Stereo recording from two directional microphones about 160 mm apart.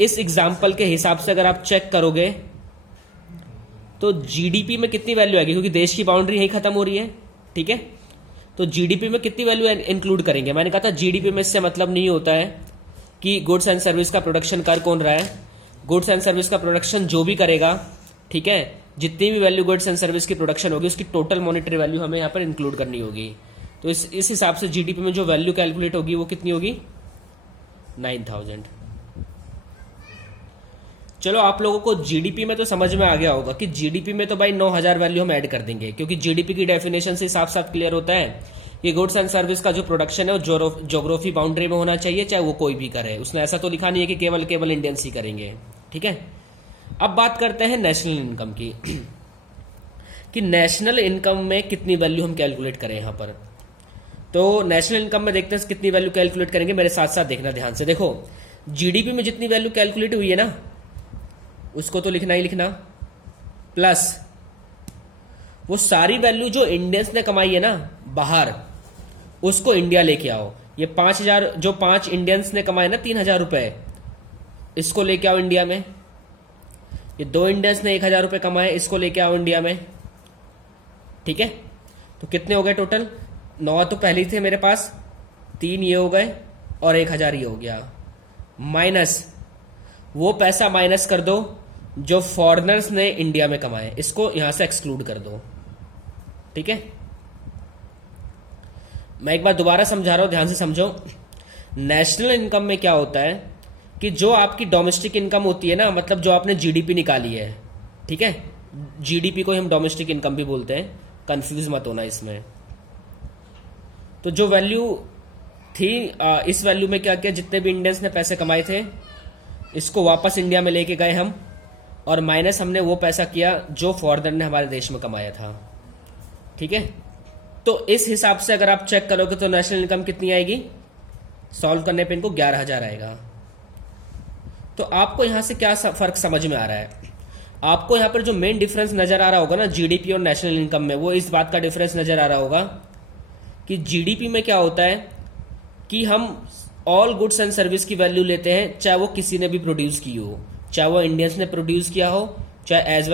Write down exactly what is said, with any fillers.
इस एग्जाम्पल के हिसाब से अगर आप चेक करोगे तो जीडीपी में कितनी वैल्यू आएगी, क्योंकि देश की बाउंड्री यहीं खत्म हो रही है, ठीक है। तो जीडीपी में कितनी वैल्यू इंक्लूड करेंगे। मैंने कहा था जीडीपी में इससे मतलब नहीं होता है कि गुड्स एंड सर्विस का प्रोडक्शन कर कौन रहा है। गुड्स एंड सर्विस का प्रोडक्शन जो भी करेगा, ठीक है, जितनी भी वैल्यू गुड्स एंड सर्विस की प्रोडक्शन होगी उसकी टोटल मॉनेटरी वैल्यू हमें यहाँ पर इंक्लूड करनी होगी। तो इस इस हिसाब से जीडीपी में जो वैल्यू कैलकुलेट होगी वो कितनी होगी, नाइन थाउजेंड। चलो आप लोगों को जीडीपी में तो समझ में आ गया होगा कि जीडीपी में तो भाई नौ हजार वैल्यू हम ऐड कर देंगे, क्योंकि जीडीपी की डेफिनेशन से साफ साफ क्लियर होता है कि गुड्स एंड सर्विस का जो प्रोडक्शन है वो ज्योग्राफी बाउंड्री में होना चाहिए, चाहे वो कोई भी करे। उसने ऐसा तो लिखा नहीं है कि केवल केवल इंडियंस ही करेंगे, ठीक है। अब बात करते हैं नेशनल इनकम की कि नेशनल इनकम में कितनी वैल्यू हम कैलकुलेट करें यहाँ पर। तो नेशनल इनकम में देखते हैं कितनी वैल्यू कैलकुलेट करेंगे, मेरे साथ साथ देखना ध्यान से। देखो जीडीपी में जितनी वैल्यू कैलकुलेट हुई है ना उसको तो लिखना ही लिखना, प्लस वो सारी वैल्यू जो इंडियंस ने कमाई है ना बाहर, उसको इंडिया लेके आओ। ये पांच हजार जो पांच इंडियंस ने कमाए ना तीन हजार रुपए, इसको लेके आओ इंडिया में। ये दो इंडियंस ने एक हजार रुपए कमाए, इसको लेके आओ इंडिया में, ठीक है। तो कितने हो गए टोटल, नौ तो पहले थे मेरे पास, तीन ये हो गए और एक हजार ये हो गया, माइनस वो पैसा माइनस कर दो जो फॉरेनर्स ने इंडिया में कमाए, इसको यहां से एक्सक्लूड कर दो, ठीक है। मैं एक बार दोबारा समझा रहा हूं, ध्यान से समझो। नेशनल इनकम में क्या होता है कि जो आपकी डोमेस्टिक इनकम होती है ना, मतलब जो आपने जीडीपी निकाली है, ठीक है, जीडीपी को हम डोमेस्टिक इनकम भी बोलते हैं, कंफ्यूज मत होना इसमें। तो जो वैल्यू थी इस वैल्यू में क्या किया, जितने भी इंडियंस ने पैसे कमाए थे इसको वापस इंडिया में लेके गए हम, और माइनस हमने वो पैसा किया जो फॉरेनर ने हमारे देश में कमाया था, ठीक है। तो इस हिसाब से अगर आप चेक करोगे तो नेशनल इनकम कितनी आएगी, सॉल्व करने पे इनको ग्यारह हजार आएगा। तो आपको यहां से क्या फर्क समझ में आ रहा है, आपको यहां पर जो मेन डिफरेंस नजर आ रहा होगा ना जीडीपी और नेशनल इनकम में, वो इस बात का डिफरेंस नजर आ रहा होगा कि जीडीपी में क्या होता है कि हम ऑल गुड्स एंड सर्विस की वैल्यू लेते हैं, चाहे वो किसी ने भी प्रोड्यूस की हो, चाहे वो इंडियंस ने प्रोड्यूस किया हो, चाहे एज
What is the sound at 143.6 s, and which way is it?
A woman's voice, 50° right (ahead or behind).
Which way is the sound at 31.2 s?
45° right (ahead or behind).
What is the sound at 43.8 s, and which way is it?
A man's voice, 40° right (ahead or behind).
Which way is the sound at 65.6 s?
55° right (ahead or behind).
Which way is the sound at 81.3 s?
45° right (ahead or behind).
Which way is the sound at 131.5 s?
55° right (ahead or behind).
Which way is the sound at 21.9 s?
30° right (ahead or behind).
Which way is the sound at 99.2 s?
50° right (ahead or behind).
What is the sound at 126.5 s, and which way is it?
Speech, 50° right (ahead or behind).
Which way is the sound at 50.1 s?
55° right (ahead or behind).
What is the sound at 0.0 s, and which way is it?
A man's voice, 45° right (ahead or behind).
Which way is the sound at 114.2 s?
50° right (ahead or behind).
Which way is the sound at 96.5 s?
50° right (ahead or behind).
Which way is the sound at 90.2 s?
50° right (ahead or behind).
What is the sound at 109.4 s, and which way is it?
Speech, 45° right (ahead or behind).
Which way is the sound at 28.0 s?
40° right (ahead or behind).